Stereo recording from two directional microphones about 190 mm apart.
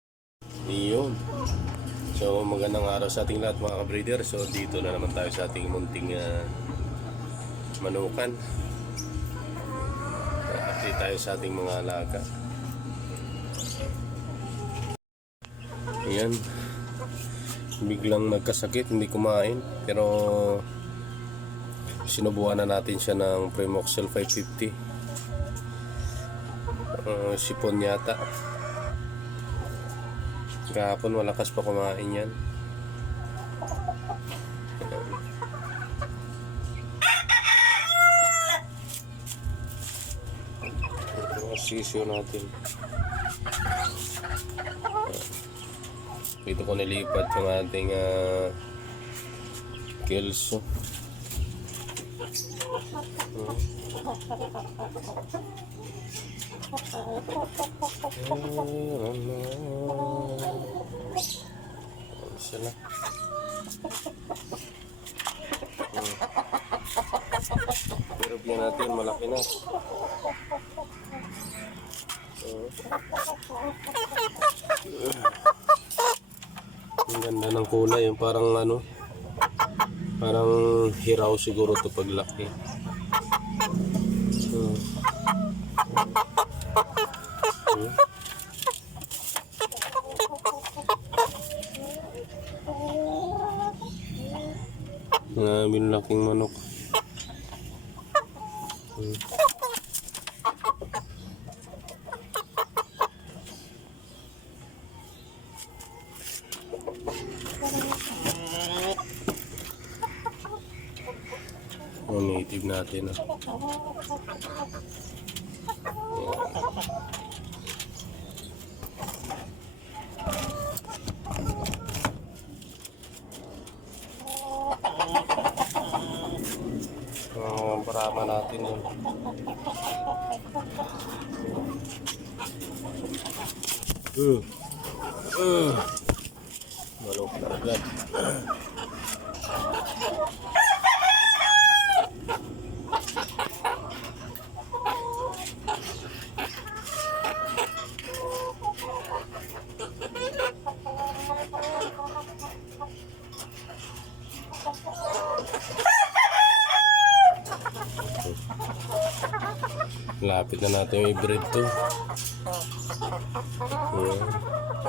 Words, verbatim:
Iyon. So magandang araw sa ating lahat mga ka-breeder. So dito na naman tayo sa ating munting uh, manukan. Update tayo sa ating mga alaga. Ayan. Biglang nagkasakit, hindi kumain. Pero sinubukan na natin siya ng Primoxel five fifty. Uh, sipon yata. Kahapon malakas pa kumain yan. Sisiyo natin. Dito ko nilipat yung ating uh, kelso. Sila. Pero bigyan natin malaki na. Ang ganda ng kulay, yung parang ano, parang hiraw siguro to paglaki. Hmm. Hmm. Ngayon laking manok. Hmm. Native natin ah. Oh, parama natin yun. Uh. Uh. Malok na agad. Lapit na natin yung i-breed to. Ayan.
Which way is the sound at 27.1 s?
5° left (ahead or behind).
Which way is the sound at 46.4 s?
5° left (ahead or behind).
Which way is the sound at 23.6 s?
10° left (ahead or behind).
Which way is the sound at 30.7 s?
5° left (ahead or behind).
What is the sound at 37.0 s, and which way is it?
Crowing, 45° left (ahead or behind).